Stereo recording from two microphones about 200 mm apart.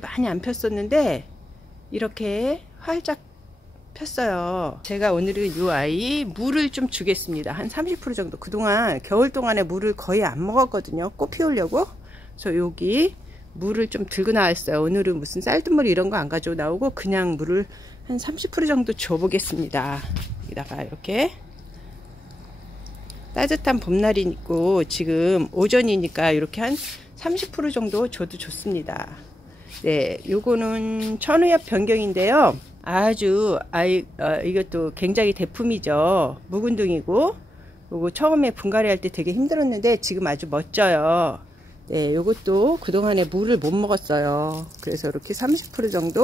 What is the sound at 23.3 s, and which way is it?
Speech, centre (ahead or behind).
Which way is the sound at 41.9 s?
20° right (ahead or behind).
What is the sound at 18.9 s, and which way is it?
A woman's voice, 5° left (ahead or behind).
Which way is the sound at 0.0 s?
5° left (ahead or behind).